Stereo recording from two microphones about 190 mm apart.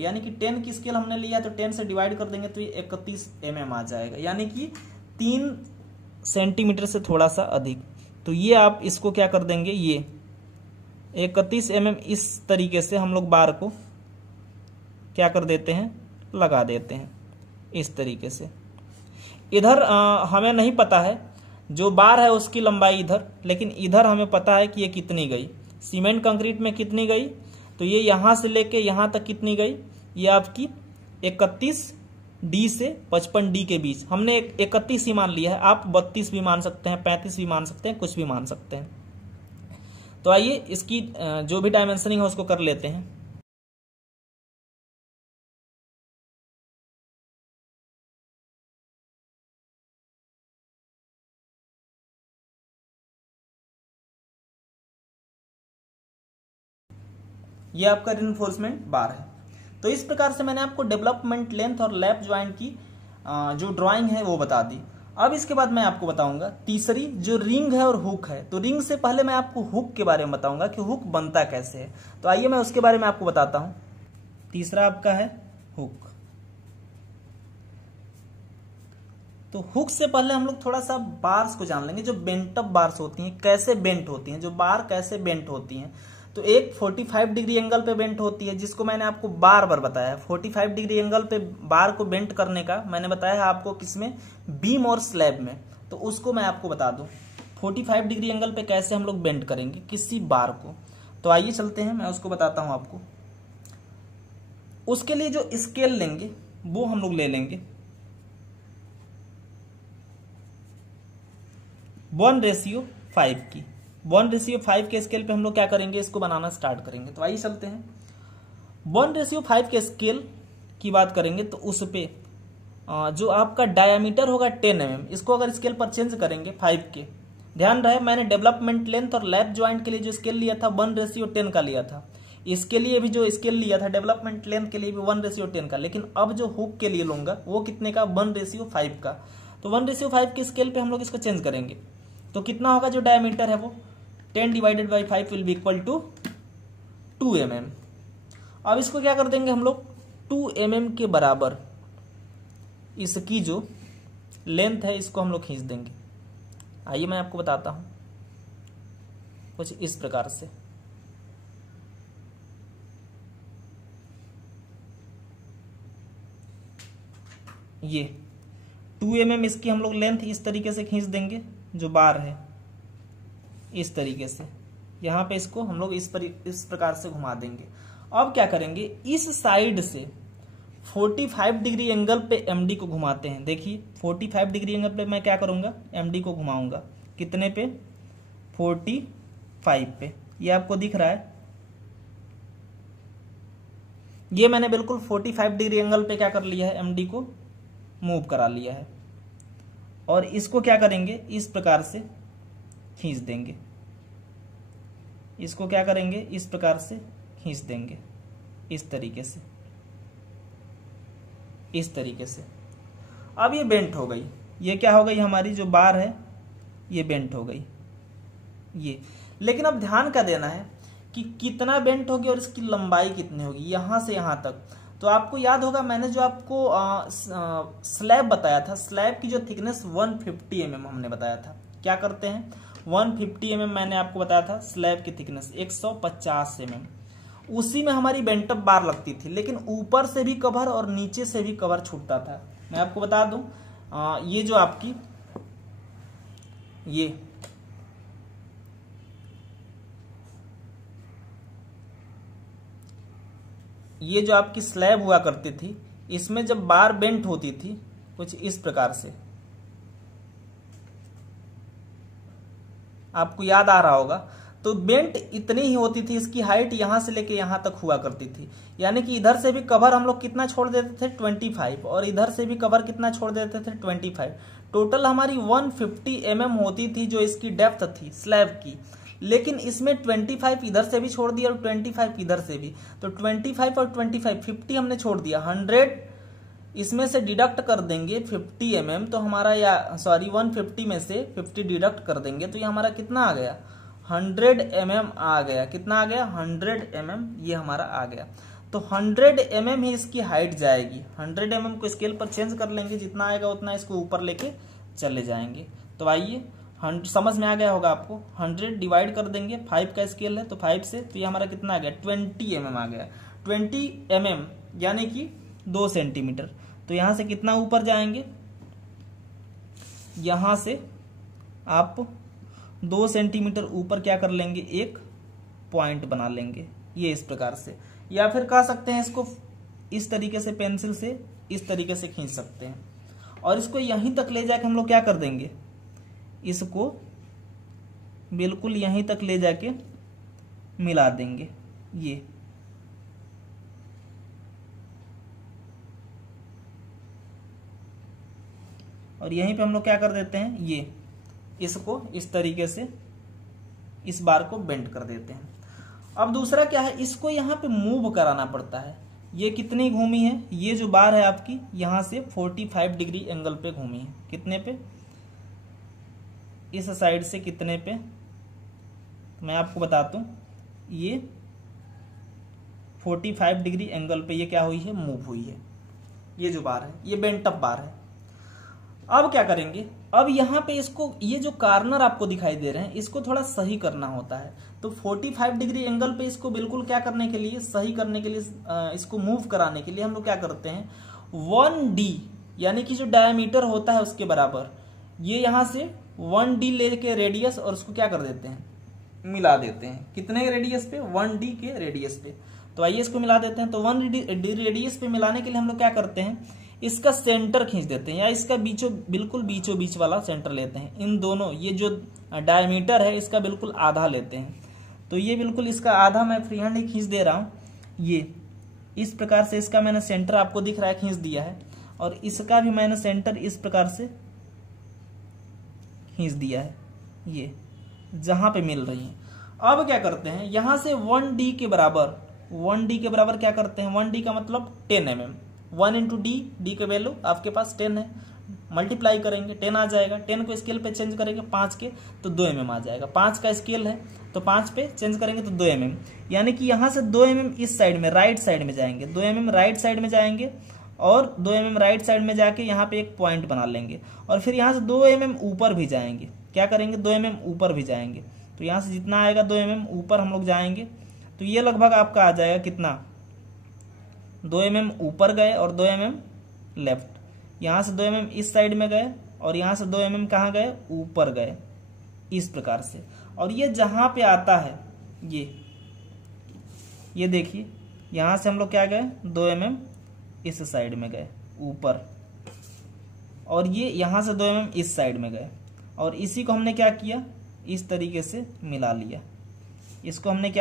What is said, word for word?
यानी कि टेन की स्केल हमने लिया तो टेन से डिवाइड कर देंगे तो ये इकतीस एम एम आ जाएगा, यानी कि तीन सेंटीमीटर से थोड़ा सा अधिक। तो ये आप इसको क्या कर देंगे, ये इकतीस एम एम इस तरीके से हम लोग बार को क्या कर देते हैं, लगा देते हैं इस तरीके से। इधर आ, हमें नहीं पता है जो बार है उसकी लंबाई इधर, लेकिन इधर हमें पता है कि ये कितनी गई, सीमेंट कंक्रीट में कितनी गई, तो ये यहां से लेके यहां तक कितनी गई, ये आपकी इकतीस डी से पचपन डी के बीच। हमने इकतीस ही मान लिया है, आप बत्तीस भी मान सकते हैं, पैंतीस भी मान सकते हैं, कुछ भी मान सकते हैं। तो आइए इसकी जो भी डायमेंशनिंग है उसको कर लेते हैं। ये आपका रिइंफोर्समेंट बार है। तो इस प्रकार से मैंने आपको डेवलपमेंट लेंथ और लैप ज्वाइंट की जो ड्राइंग है वो बता दी। अब इसके बाद मैं आपको बताऊंगा तीसरी जो रिंग है और हुक है। तो रिंग से पहले मैं आपको हुक के बारे में बताऊंगा कि हुक बनता कैसे है। तो आइए मैं उसके बारे में आपको बताता हूं। तीसरा आपका है हुक। तो हुक से पहले हम लोग थोड़ा सा बार्स को जान लेंगे, जो बेंट अप बार्स होती हैं, कैसे बेंट होती हैं, जो बार कैसे बेंट होती हैं। तो एक पैंतालीस डिग्री एंगल पे बेंट होती है, जिसको मैंने आपको बार बार बताया। पैंतालीस डिग्री एंगल पे बार को बेंट करने का मैंने बताया है आपको किसमें, बीम और स्लैब में। तो उसको मैं आपको बता दूं पैंतालीस डिग्री एंगल पे कैसे हम लोग बेंट करेंगे किसी बार को। तो आइए चलते हैं, मैं उसको बताता हूं आपको। उसके लिए जो स्केल लेंगे वो हम लोग ले लेंगे वन रेशियो फाइव की। वन रेशियो फाइव के स्केल पे हम लोग क्या करेंगे, इसको बनाना स्टार्ट करेंगे। तो आइए चलते हैं, वन रेशियो फाइव के स्केल की बात करेंगे तो उस पे जो आपका डायामीटर होगा टेन एम एम, इसको अगर स्केल पर चेंज करेंगे फाइव के, ध्यान रहे मैंने डेवलपमेंट लेंथ और लैप ज्वाइंट के लिए जो स्केल लिया था वन रेशियो टेन का लिया था, इसके लिए भी जो स्केल लिया था डेवलपमेंट लेंथ के लिए भी वन रेशियो टेन का, लेकिन अब जो हुक के लिए लूंगा वो कितने का, वन रेशियो फाइव का। तो वन रेशियो फाइव के स्केल पे हम लोग इसको चेंज करेंगे तो कितना होगा, जो डायमीटर है वो ten divided by five will be equal to to M M. अब इसको क्या कर देंगे हम लोग, टू एम एम के बराबर इसकी जो लेंथ है इसको हम लोग खींच देंगे। आइए मैं आपको बताता हूं कुछ इस प्रकार से। ये टू एम एम इसकी हम लोग लेंथ इस तरीके से खींच देंगे, जो बार है इस तरीके से, यहां पे इसको हम लोग इस पर इस प्रकार से घुमा देंगे। अब क्या करेंगे, इस साइड से पैंतालीस डिग्री एंगल पे एमडी को घुमाते हैं। देखिए पैंतालीस डिग्री एंगल पे मैं क्या करूंगा, एमडी को घुमाऊंगा कितने पे, पैंतालीस पे। ये आपको दिख रहा है, ये मैंने बिल्कुल पैंतालीस डिग्री एंगल पे क्या कर लिया है, एमडी को मूव करा लिया है। और इसको क्या करेंगे, इस प्रकार से खींच देंगे, इसको क्या करेंगे, इस प्रकार से खींच देंगे, इस तरीके से, इस तरीके से। अब ये बेंट हो गई, ये क्या हो गई, हमारी जो बार है ये बेंट हो गई ये। लेकिन अब ध्यान क्या देना है कि कितना बेंट होगी और इसकी लंबाई कितनी होगी, यहां से यहां तक। तो आपको याद होगा मैंने जो आपको स्लैब बताया था, स्लैब की जो थिकनेस एक सौ पचास एम एम हमने बताया था। क्या करते हैं, एक सौ पचास एम एम मैंने आपको बताया था स्लैब की थिकनेस एक सौ पचास एम एम। उसी में हमारी बेंटअप बार लगती थी, लेकिन ऊपर से भी कवर और नीचे से भी कवर छूटता था। मैं आपको बता दूं आ, ये जो आपकी ये ये जो आपकी स्लैब हुआ करती थी, इसमें जब बार बेंट होती थी कुछ इस प्रकार से, आपको याद आ रहा होगा। तो बेंट इतनी ही होती थी, इसकी हाइट यहां से लेके यहां तक हुआ करती थी, यानी कि इधर से भी कवर हम लोग कितना छोड़ देते थे पच्चीस, और इधर से भी कवर कितना छोड़ देते थे पच्चीस। टोटल हमारी एक सौ पचास एम एम होती थी जो इसकी डेप्थ थी स्लैब की, लेकिन इसमें पच्चीस इधर से भी छोड़ दिया और पच्चीस इधर से भी, तो पच्चीस और पच्चीस पचास हमने छोड़ दिया। सौ इसमें से डिडक्ट कर देंगे पचास एम एम, तो हमारा या सॉरी एक सौ पचास में से पचास डिडक्ट कर देंगे तो ये हमारा कितना आ गया, सौ एम एम आ गया। कितना आ गया, सौ एम एम ये हमारा आ गया। तो सौ एम एम ही इसकी हाइट जाएगी। सौ एम एम को स्केल पर चेंज कर लेंगे, जितना आएगा उतना इसको ऊपर लेके चले जाएंगे। तो आइए समझ में आ गया होगा आपको। सौ डिवाइड कर देंगे, फाइव का स्केल है तो फाइव से, तो ये हमारा कितना आ गया, बीस एम एम आ गया। बीस एम एम यानी कि दो सेंटीमीटर। तो यहां से कितना ऊपर जाएंगे, यहां से आप दो सेंटीमीटर ऊपर क्या कर लेंगे, एक पॉइंट बना लेंगे, ये इस प्रकार से। या फिर कह सकते हैं इसको इस तरीके से पेंसिल से इस तरीके से खींच सकते हैं, और इसको यहीं तक ले जाके हम लोग क्या कर देंगे, इसको बिल्कुल यहीं तक ले जाके मिला देंगे। ये और यहीं पे हम लोग क्या कर देते हैं, ये इसको इस तरीके से इस बार को बेंड कर देते हैं। अब दूसरा क्या है, इसको यहाँ पे मूव कराना पड़ता है। ये कितनी घूमी है, ये जो बार है आपकी यहां से पैंतालीस डिग्री एंगल पे घूमी है। कितने पे, इस साइड से कितने पे, मैं आपको बताता हूं, ये पैंतालीस डिग्री एंगल पे ये क्या हुई है, मूव हुई है। ये जो बार है ये बेंट अप बार है। अब क्या करेंगे, अब यहाँ पे इसको, ये जो कार्नर आपको दिखाई दे रहे हैं इसको थोड़ा सही करना होता है। तो पैंतालीस डिग्री एंगल पे इसको बिल्कुल क्या करने के लिए, सही करने के लिए, इसको मूव कराने के लिए हम लोग क्या करते हैं, वन डी यानी कि जो डायमीटर होता है उसके बराबर, ये यहां से वन डी लेके रेडियस, और उसको क्या कर देते हैं, मिला देते हैं। कितने रेडियस पे, वन डी के रेडियस पे। तो आइए इसको मिला देते हैं। तो वन डी रेडियस पे मिलाने के लिए हम लोग क्या करते हैं, इसका सेंटर खींच देते हैं, या इसका बीचों बिल्कुल बीचों बीच वाला सेंटर लेते हैं। इन दोनों, ये जो डायमीटर है इसका बिल्कुल आधा लेते हैं। तो ये बिल्कुल इसका आधा मैं फ्री हैंड ही खींच दे रहा हूं। ये इस प्रकार से इसका मैंने सेंटर आपको दिख रहा है खींच दिया है, और इसका भी मैंने सेंटर इस प्रकार से खींच दिया है, ये जहां पे मिल रही है। अब क्या करते हैं, यहां से वन डी के बराबर, वन डी के बराबर क्या करते हैं, वन डी का मतलब ten M M, one into D, D का वैल्यू आपके पास टेन है, मल्टीप्लाई करेंगे टेन आ जाएगा। टेन को स्केल पे चेंज करेंगे पांच के तो दो एम एम आ जाएगा। पांच का स्केल है तो पांच पे चेंज करेंगे तो दो एम एम, यानी कि यहां से दो एम एम इस साइड में, राइट साइड में जाएंगे, दो एम एम राइट साइड में जाएंगे, और दो एम एम राइट साइड में जाके यहाँ पे एक पॉइंट बना लेंगे, और फिर यहाँ से दो एम एम ऊपर भी जाएंगे। क्या करेंगे, दो एम एम ऊपर भी जाएंगे। तो यहाँ से जितना आएगा दो एम एम ऊपर हम लोग जाएंगे, तो ये लगभग आपका आ जाएगा कितना, दो एम एम ऊपर गए और दो एम एम लेफ्ट। यहां से दो एम एम इस साइड में गए, और यहां से दो एम एम कहां गए, ऊपर गए, इस प्रकार से। और ये जहां पे आता है, ये ये देखिए, यहां से हम लोग क्या गए, दो एम एम इस साइड में गए ऊपर, और ये यहां से दो एम एम इस साइड में गए, और इसी को हमने क्या किया, इस तरीके से मिला लिया। इसको हमने क्या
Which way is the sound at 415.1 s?
40° right (ahead or behind).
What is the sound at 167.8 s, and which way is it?
Speech, 35° right (ahead or behind).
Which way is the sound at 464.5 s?
40° right (ahead or behind).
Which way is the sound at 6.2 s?
30° right (ahead or behind).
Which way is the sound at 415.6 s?
25° right (ahead or behind).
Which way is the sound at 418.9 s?
50° right (ahead or behind).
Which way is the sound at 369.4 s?
40° right (ahead or behind).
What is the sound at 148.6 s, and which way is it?
A woman's voice, 25° right (ahead or behind).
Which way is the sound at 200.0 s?
45° right (ahead or behind).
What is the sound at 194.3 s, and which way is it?
Speech, 25° right (ahead or behind).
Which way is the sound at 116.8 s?
20° right (ahead or behind).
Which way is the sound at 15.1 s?
35° right (ahead or behind).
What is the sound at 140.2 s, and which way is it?
A woman's voice, 25° right (ahead or behind).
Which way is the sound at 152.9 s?
20° right (ahead or behind).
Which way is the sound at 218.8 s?
40° right (ahead or behind).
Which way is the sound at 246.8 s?
20° right (ahead or behind).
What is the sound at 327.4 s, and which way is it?
Speech, 25° right (ahead or behind).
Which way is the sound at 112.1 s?
35° right (ahead or behind).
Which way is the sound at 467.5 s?
40° right (ahead or behind).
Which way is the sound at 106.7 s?
35° right (ahead or behind).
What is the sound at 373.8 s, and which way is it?
A man's voice, 40° right (ahead or behind).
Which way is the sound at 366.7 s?
35° right (ahead or behind).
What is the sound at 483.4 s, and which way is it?
Speech, 35° right (ahead or behind).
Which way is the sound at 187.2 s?
40° right (ahead or behind).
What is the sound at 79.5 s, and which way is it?
Speech, 45° right (ahead or behind).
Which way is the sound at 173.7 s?
35° right (ahead or behind).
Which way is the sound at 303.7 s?
20° right (ahead or behind).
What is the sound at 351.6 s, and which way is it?
Speech, 15° right (ahead or behind).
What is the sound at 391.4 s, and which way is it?
A man's voice, 30° right (ahead or behind).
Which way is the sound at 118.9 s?
25° right (ahead or behind).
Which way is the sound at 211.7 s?
30° right (ahead or behind).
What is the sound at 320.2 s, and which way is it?
Speech, 35° right (ahead or behind).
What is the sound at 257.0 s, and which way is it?
A man's voice, 25° right (ahead or behind).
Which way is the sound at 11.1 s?
35° right (ahead or behind).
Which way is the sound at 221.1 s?
25° right (ahead or behind).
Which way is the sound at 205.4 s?
40° right (ahead or behind).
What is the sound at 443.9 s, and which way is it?
Speech, 25° right (ahead or behind).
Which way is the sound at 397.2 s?
25° right (ahead or behind).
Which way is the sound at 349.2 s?
45° right (ahead or behind).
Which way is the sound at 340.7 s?
40° right (ahead or behind).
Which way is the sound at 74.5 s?
45° right (ahead or behind).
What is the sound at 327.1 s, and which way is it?
A woman's voice, 40° right (ahead or behind).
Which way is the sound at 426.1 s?
40° right (ahead or behind).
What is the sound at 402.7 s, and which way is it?
Speech, 30° right (ahead or behind).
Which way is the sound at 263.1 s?
20° right (ahead or behind).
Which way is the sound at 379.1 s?
20° right (ahead or behind).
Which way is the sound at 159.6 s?
25° right (ahead or behind).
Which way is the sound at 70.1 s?
15° right (ahead or behind).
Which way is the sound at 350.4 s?
40° right (ahead or behind).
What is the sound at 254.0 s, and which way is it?
Speech, 20° right (ahead or behind).